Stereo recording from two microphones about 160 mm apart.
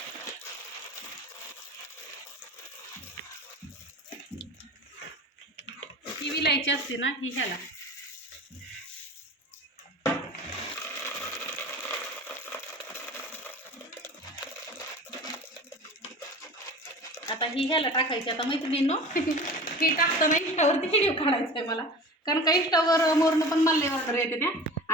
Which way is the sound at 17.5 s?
35° left (ahead or behind).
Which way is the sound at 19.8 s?
60° left (ahead or behind).